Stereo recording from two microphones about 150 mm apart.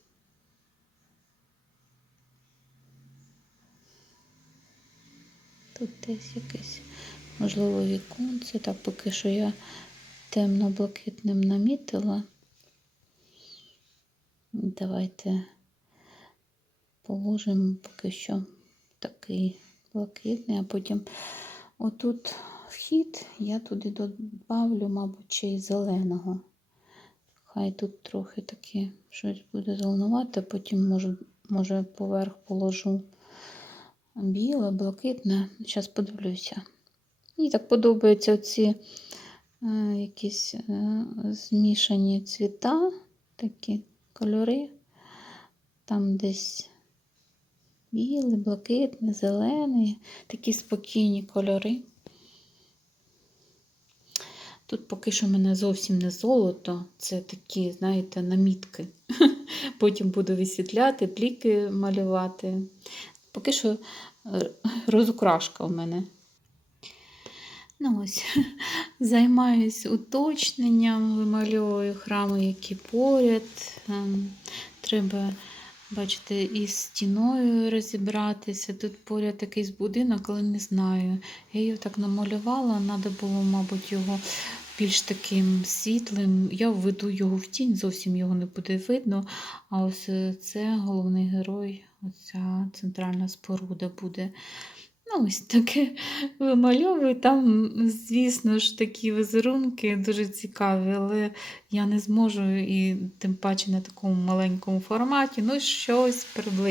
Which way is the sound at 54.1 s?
Centre (ahead or behind).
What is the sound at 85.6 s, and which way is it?
A woman's voice, centre (ahead or behind).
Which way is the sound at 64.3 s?
Centre (ahead or behind).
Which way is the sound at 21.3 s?
15° left (ahead or behind).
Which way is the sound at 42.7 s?
Centre (ahead or behind).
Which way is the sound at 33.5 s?
15° left (ahead or behind).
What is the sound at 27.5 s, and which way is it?
Speech, centre (ahead or behind).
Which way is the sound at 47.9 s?
5° left (ahead or behind).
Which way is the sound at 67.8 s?
Centre (ahead or behind).